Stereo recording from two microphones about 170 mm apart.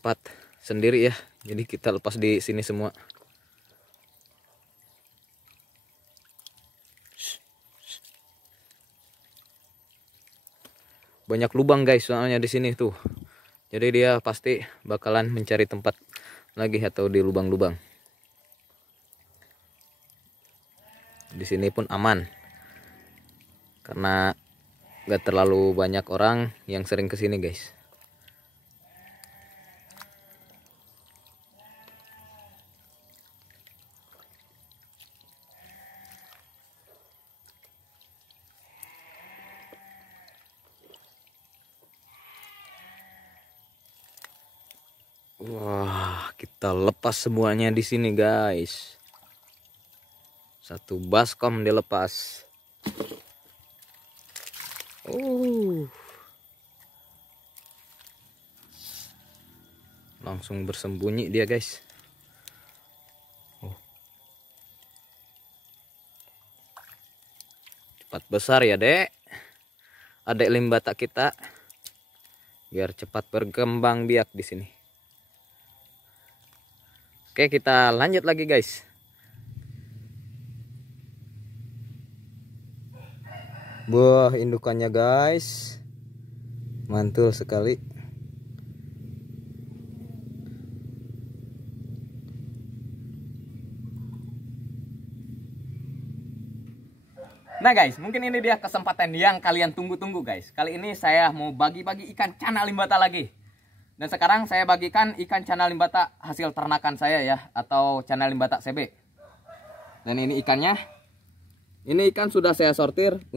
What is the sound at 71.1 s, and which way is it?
Speech, 10° right (ahead or behind).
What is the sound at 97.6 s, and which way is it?
Speech, 10° left (ahead or behind).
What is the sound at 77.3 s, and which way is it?
Speech, 5° right (ahead or behind).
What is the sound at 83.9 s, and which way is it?
Speech, 25° left (ahead or behind).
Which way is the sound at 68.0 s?
5° left (ahead or behind).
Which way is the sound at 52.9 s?
35° right (ahead or behind).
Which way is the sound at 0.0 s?
Centre (ahead or behind).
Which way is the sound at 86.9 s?
25° left (ahead or behind).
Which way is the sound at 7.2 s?
10° right (ahead or behind).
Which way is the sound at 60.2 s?
Centre (ahead or behind).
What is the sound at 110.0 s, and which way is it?
Speech, 25° left (ahead or behind).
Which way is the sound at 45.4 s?
Centre (ahead or behind).